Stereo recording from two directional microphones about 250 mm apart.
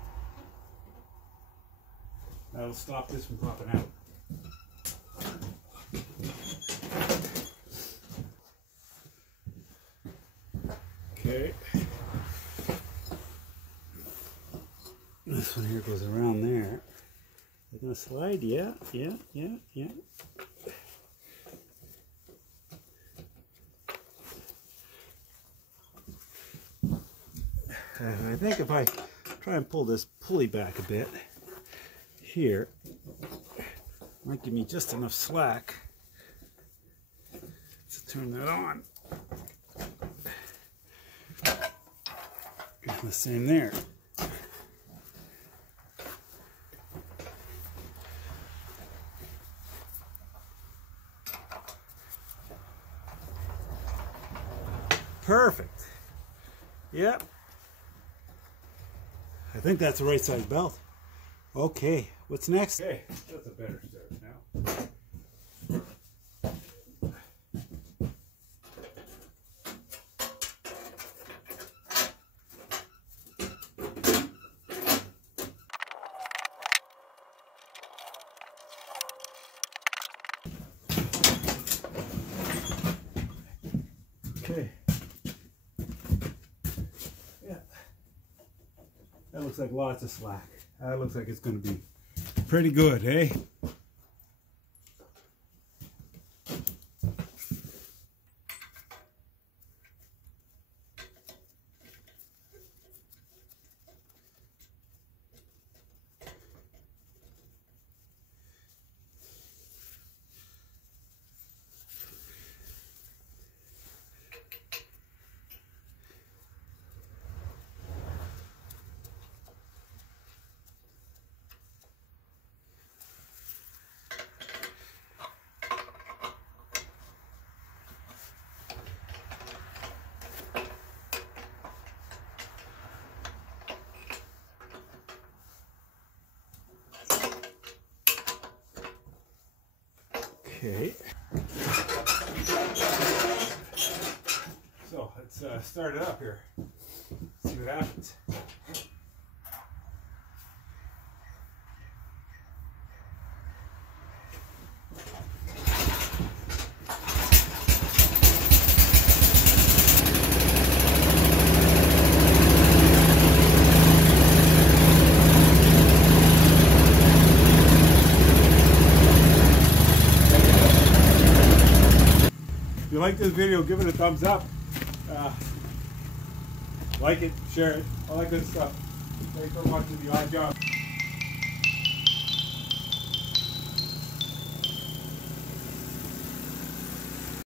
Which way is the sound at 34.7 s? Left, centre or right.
Left.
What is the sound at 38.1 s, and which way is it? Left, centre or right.
Speech, left.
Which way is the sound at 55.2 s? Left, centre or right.
Left.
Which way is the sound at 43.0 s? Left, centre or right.
Left.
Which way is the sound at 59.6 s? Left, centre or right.
Left.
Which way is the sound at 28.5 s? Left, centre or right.
Left.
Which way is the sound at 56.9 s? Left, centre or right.
Left.